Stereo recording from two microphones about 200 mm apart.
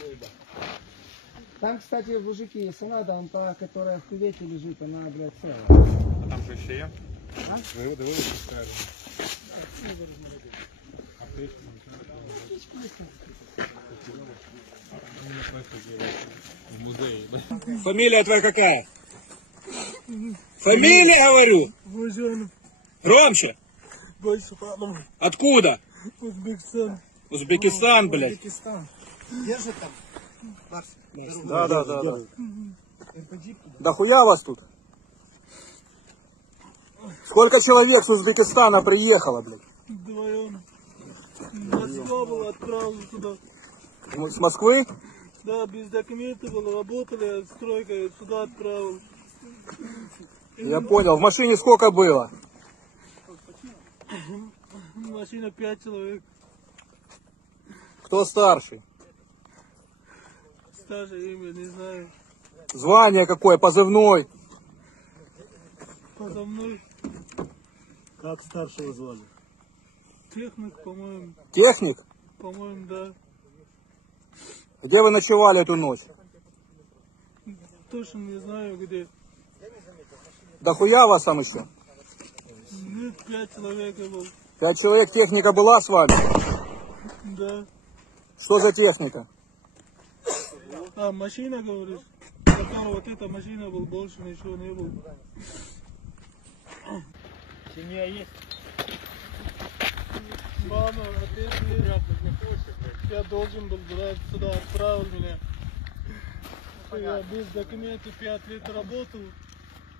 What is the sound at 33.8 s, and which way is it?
Speech, 15° left (ahead or behind).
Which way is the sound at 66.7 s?
45° left (ahead or behind).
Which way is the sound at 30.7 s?
45° left (ahead or behind).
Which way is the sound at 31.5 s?
15° left (ahead or behind).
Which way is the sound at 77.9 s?
Centre (ahead or behind).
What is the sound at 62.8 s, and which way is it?
Speech, 15° left (ahead or behind).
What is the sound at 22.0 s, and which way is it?
Speech, 10° left (ahead or behind).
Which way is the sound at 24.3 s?
15° left (ahead or behind).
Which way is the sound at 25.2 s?
40° left (ahead or behind).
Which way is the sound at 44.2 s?
15° left (ahead or behind).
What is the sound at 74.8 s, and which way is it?
Speech, 15° left (ahead or behind).